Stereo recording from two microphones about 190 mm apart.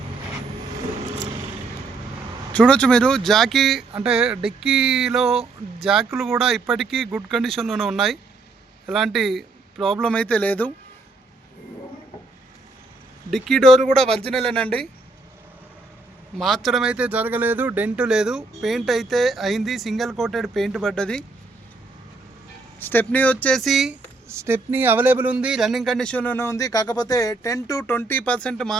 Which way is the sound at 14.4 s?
5° left (ahead or behind).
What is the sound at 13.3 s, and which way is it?
Speech, centre (ahead or behind).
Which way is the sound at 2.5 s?
5° left (ahead or behind).